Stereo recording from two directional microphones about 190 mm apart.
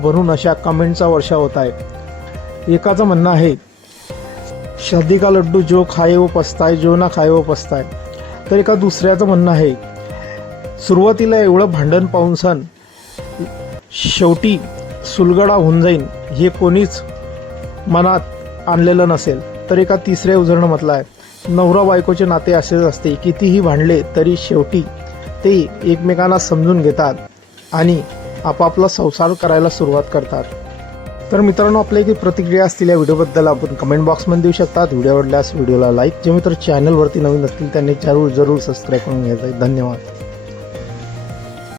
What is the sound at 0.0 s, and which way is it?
Speech, 25° left (ahead or behind).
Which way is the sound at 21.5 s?
30° left (ahead or behind).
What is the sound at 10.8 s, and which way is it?
Speech, 30° left (ahead or behind).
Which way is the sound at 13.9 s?
30° left (ahead or behind).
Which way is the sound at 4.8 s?
30° left (ahead or behind).